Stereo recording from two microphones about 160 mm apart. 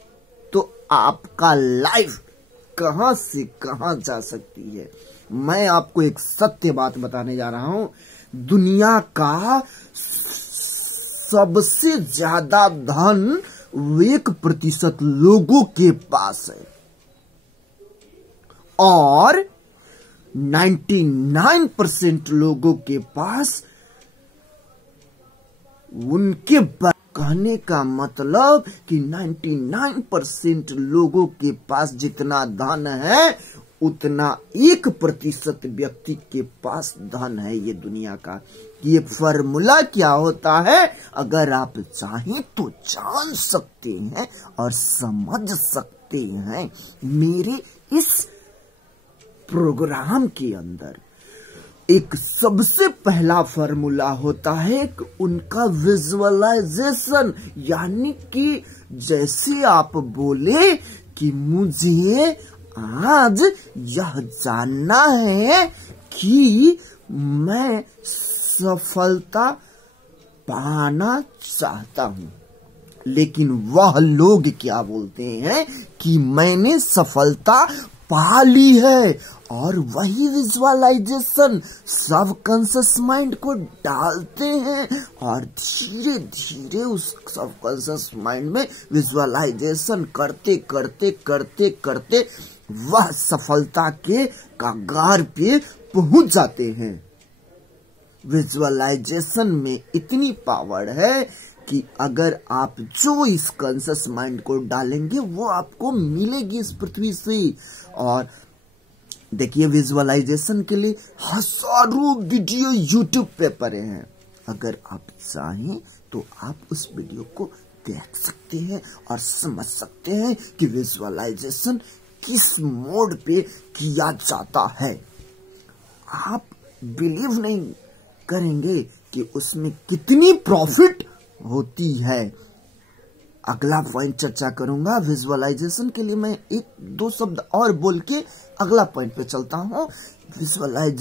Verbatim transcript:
तो आपका लाइफ कहां से कहां जा सकती है। मैं आपको एक सत्य बात बताने जा रहा हूं, दुनिया का सबसे ज्यादा धन एक प्रतिशत लोगों के पास है और निन्यानवे परसेंट लोगों के पास उनके कहने का मतलब कि निन्यानवे परसेंट लोगों के पास जितना धन है उतना एक प्रतिशत व्यक्ति के पास धन है ये दुनिया का। ये फॉर्मूला क्या होता है, अगर आप चाहें तो जान सकते हैं और समझ सकते हैं। मेरे इस प्रोग्राम के अंदर एक सबसे पहला फॉर्मूला होता है कि उनका विजुअलाइजेशन, यानी कि जैसे आप बोले कि मुझे आज यह जानना है कि मैं सफलता पाना चाहता हूं, लेकिन वह लोग क्या बोलते हैं कि मैंने सफलता पा ली है, और वही विजुअलाइजेशन सबकॉन्शियस माइंड को डालते हैं और धीरे धीरे उस सबकॉन्शियस माइंड में विजुअलाइजेशन करते करते करते करते वह सफलता के कगार पे पहुंच जाते हैं। विजुअलाइजेशन में इतनी पावर है कि अगर आप जो इस कॉन्शियस माइंड को डालेंगे वो आपको मिलेगी इस पृथ्वी से। और देखिए, विजुअलाइजेशन के लिए हजारों वीडियो यूट्यूब पे पड़े हैं, अगर आप चाहें तो आप उस वीडियो को देख सकते हैं और समझ सकते हैं कि विजुअलाइजेशन किस मोड पे किया जाता है। आप बिलीव नहीं करेंगे कि उसमें कितनी प्रॉफिट होती है। अगला पॉइंट चर्चा करूंगा विजुअलाइजेशन के लिए। मैं एक दो शब्द और बोल के अगला पॉइंट पे चलता हूं। विजुअलाइजेशन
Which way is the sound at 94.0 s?
15° right (ahead or behind).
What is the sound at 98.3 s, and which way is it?
Speech, 15° right (ahead or behind).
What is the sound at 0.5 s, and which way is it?
Speech, 15° right (ahead or behind).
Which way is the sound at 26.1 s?
15° right (ahead or behind).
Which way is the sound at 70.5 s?
20° right (ahead or behind).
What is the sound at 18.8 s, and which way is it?
Speech, 15° right (ahead or behind).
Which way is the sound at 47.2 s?
15° right (ahead or behind).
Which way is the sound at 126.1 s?
15° right (ahead or behind).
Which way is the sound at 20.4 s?
15° right (ahead or behind).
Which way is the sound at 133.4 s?
20° right (ahead or behind).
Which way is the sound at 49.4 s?
10° right (ahead or behind).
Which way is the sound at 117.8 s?
20° right (ahead or behind).